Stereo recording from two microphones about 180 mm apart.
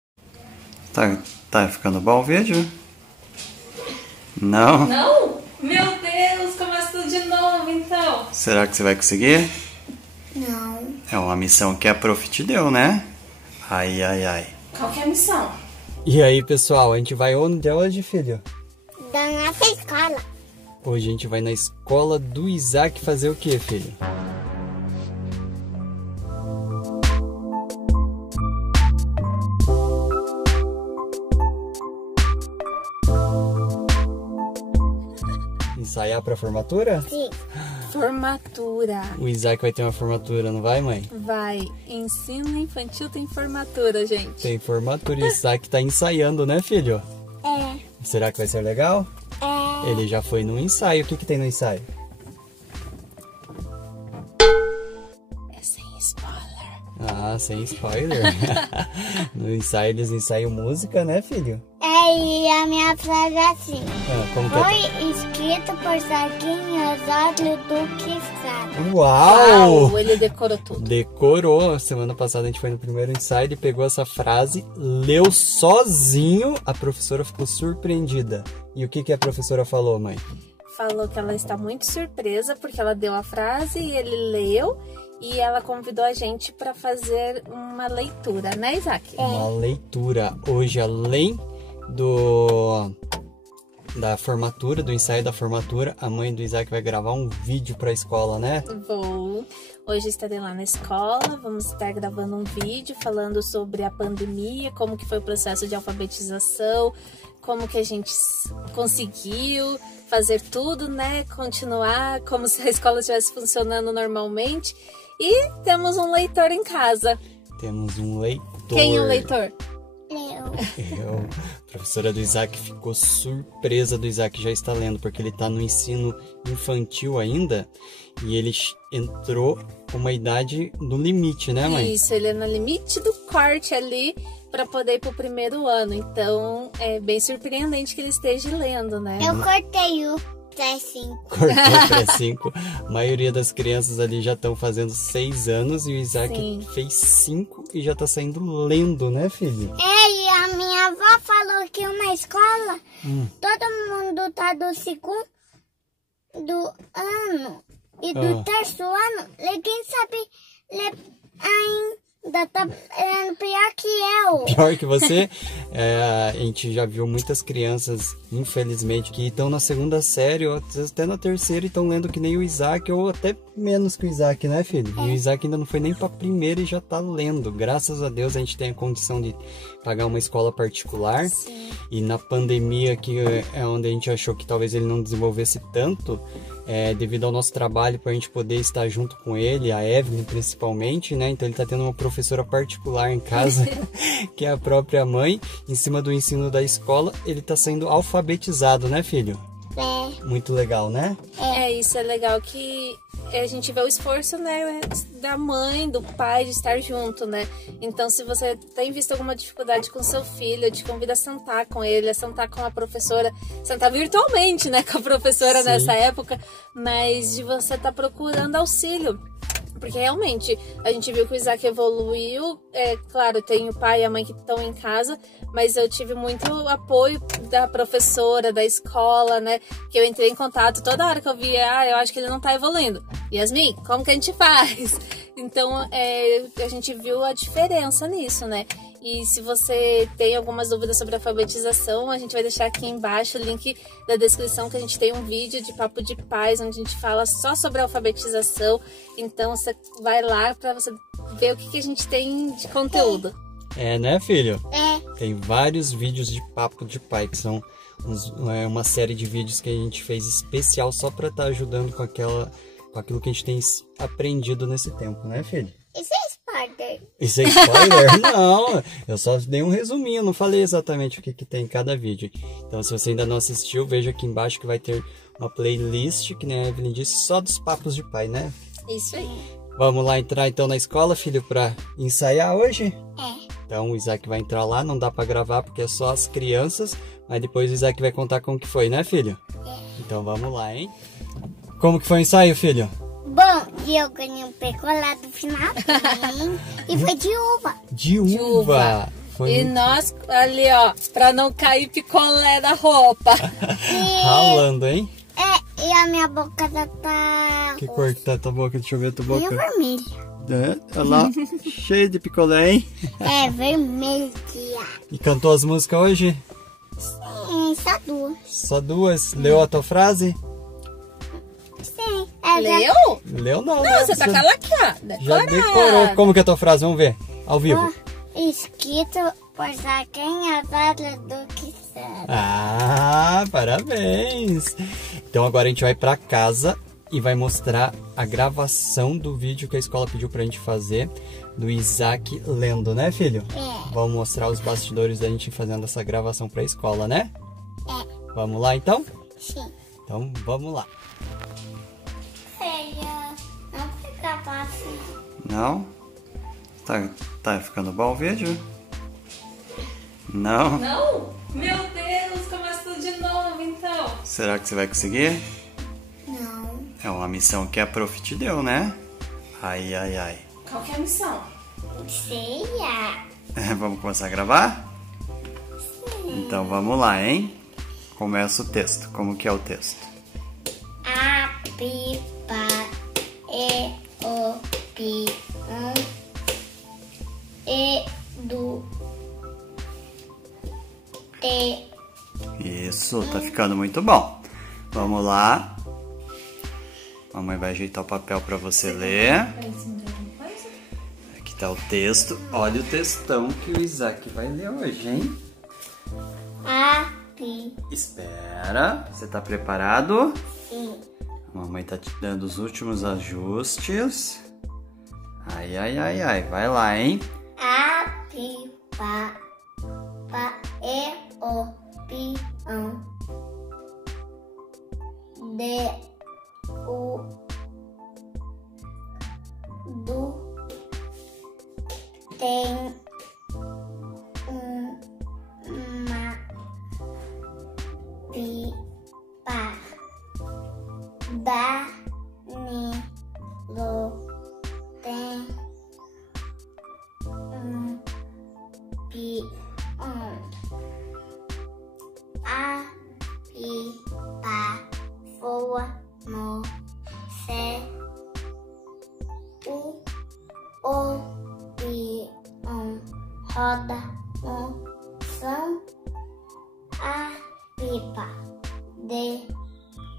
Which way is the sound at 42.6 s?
15° right (ahead or behind).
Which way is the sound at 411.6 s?
Centre (ahead or behind).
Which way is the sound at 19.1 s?
10° left (ahead or behind).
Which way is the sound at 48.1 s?
25° left (ahead or behind).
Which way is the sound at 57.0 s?
25° left (ahead or behind).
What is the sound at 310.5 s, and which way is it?
Speech, 50° left (ahead or behind).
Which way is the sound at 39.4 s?
35° left (ahead or behind).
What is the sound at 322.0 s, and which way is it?
Music, 5° left (ahead or behind).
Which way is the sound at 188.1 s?
25° left (ahead or behind).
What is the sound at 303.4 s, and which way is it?
Speech, 30° left (ahead or behind).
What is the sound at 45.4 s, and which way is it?
Speech, 25° left (ahead or behind).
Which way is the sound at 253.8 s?
30° left (ahead or behind).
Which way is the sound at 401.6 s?
10° right (ahead or behind).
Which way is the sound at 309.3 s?
15° left (ahead or behind).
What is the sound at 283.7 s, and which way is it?
Speech, 25° left (ahead or behind).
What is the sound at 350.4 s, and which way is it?
Speech, 30° left (ahead or behind).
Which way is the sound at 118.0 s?
30° left (ahead or behind).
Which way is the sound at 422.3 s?
Centre (ahead or behind).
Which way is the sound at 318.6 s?
30° left (ahead or behind).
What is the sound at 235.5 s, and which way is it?
Speech, 20° right (ahead or behind).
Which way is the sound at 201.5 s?
20° right (ahead or behind).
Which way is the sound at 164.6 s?
30° left (ahead or behind).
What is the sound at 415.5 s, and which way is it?
Music, centre (ahead or behind).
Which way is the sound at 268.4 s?
25° left (ahead or behind).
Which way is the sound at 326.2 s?
30° left (ahead or behind).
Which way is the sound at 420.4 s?
Centre (ahead or behind).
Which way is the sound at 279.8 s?
30° left (ahead or behind).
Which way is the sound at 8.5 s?
5° left (ahead or behind).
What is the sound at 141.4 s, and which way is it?
Speech, 20° right (ahead or behind).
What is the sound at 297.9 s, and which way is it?
Speech, 25° left (ahead or behind).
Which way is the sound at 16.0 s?
25° left (ahead or behind).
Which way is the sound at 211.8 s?
20° right (ahead or behind).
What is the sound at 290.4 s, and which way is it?
Speech, 30° left (ahead or behind).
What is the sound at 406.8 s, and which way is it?
Music, 5° left (ahead or behind).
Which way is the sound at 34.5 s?
Centre (ahead or behind).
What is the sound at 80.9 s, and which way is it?
Speech, 15° right (ahead or behind).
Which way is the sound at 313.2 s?
Centre (ahead or behind).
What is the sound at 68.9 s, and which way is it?
Speech, 20° left (ahead or behind).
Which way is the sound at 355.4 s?
Centre (ahead or behind).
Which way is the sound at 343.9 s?
25° left (ahead or behind).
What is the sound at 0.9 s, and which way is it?
Speech, 5° left (ahead or behind).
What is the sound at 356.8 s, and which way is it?
Speech, 5° left (ahead or behind).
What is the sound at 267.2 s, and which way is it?
Speech, 30° left (ahead or behind).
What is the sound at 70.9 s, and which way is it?
Speech, 30° left (ahead or behind).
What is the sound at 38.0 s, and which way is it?
A woman's voice, 20° right (ahead or behind).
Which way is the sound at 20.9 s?
30° left (ahead or behind).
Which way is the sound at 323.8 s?
25° right (ahead or behind).